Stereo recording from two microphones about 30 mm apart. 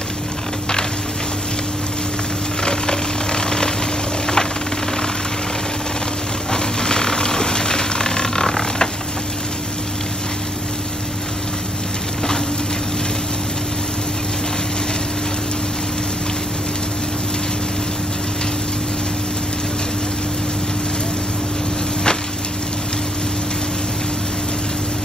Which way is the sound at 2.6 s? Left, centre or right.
Left.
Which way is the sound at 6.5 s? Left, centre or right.
Left.